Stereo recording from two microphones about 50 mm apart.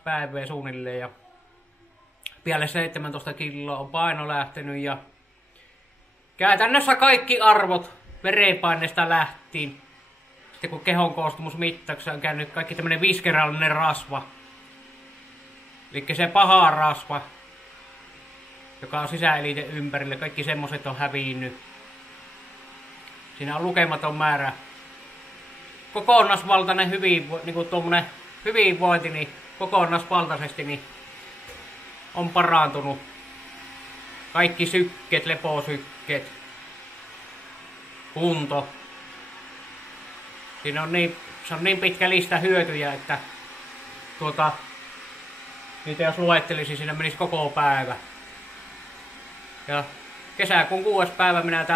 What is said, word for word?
päivää suunnilleen ja vielä seitsemäntoista kiloa on paino lähtenyt ja käytännössä kaikki arvot verenpaineesta lähtien. Sitten kun kehon koostumusmittauksessa on käynyt kaikki tämmönen viskeraalinen rasva. Eli se paha rasva, joka on sisäelinten ympärillä, kaikki semmoset on hävinnyt. Siinä on lukematon määrä. Kokonaisvaltainen hyvinvointi, niin kuin tuommoinen hyvinvointi, niin kokonaisvaltaisesti niin on parantunut. Kaikki sykkeet, leposykkeet, kunto. Siinä on niin, se on niin pitkä lista hyötyjä, että tuota, niitä jos luettelisi, siinä menisi koko päivä. Ja kesäkuun kuudes päivä minä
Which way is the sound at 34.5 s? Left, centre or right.
Left.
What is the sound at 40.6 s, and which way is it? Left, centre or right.
Speech, centre.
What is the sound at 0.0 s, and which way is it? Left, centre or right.
Speech, centre.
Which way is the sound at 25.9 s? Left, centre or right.
Left.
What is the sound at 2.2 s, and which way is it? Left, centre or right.
Speech, left.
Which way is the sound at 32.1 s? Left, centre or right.
Left.